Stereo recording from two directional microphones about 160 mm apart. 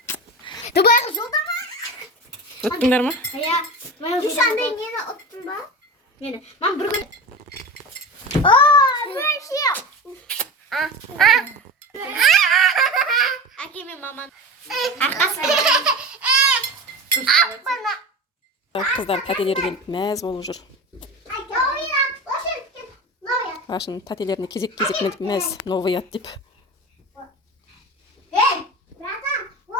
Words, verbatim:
Du bare så da. Ottun mı? Ja. Men du sen de yine ottun da. Yine. Man brukar. Åh, du är så. Ah. Ah. Aquí mi mamma. Kızlar tateleri gelip mez болып жүр. Ашын тателеріне кезек-кезек мез новый ат деп.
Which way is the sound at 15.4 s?
5° right (ahead or behind).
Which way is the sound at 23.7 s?
25° left (ahead or behind).